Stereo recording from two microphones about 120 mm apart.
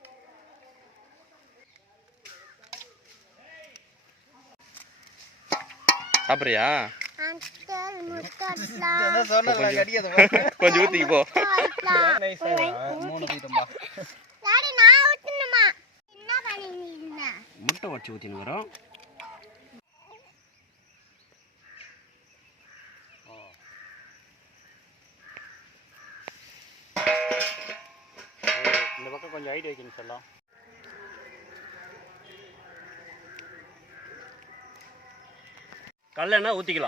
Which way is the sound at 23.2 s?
50° left (ahead or behind).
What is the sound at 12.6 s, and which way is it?
Speech, 60° right (ahead or behind).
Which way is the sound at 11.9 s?
40° right (ahead or behind).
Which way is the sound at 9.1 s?
90° left.